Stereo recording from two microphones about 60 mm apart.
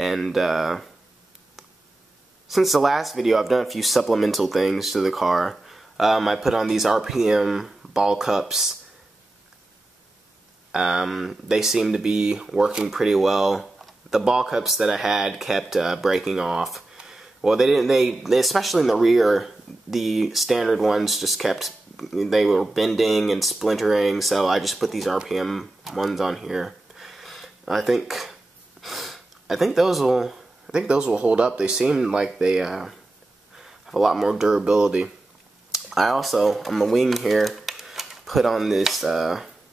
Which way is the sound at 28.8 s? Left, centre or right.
Centre.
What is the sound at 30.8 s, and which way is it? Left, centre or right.
Speech, centre.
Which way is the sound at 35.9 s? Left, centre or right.
Centre.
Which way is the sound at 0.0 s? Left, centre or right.
Centre.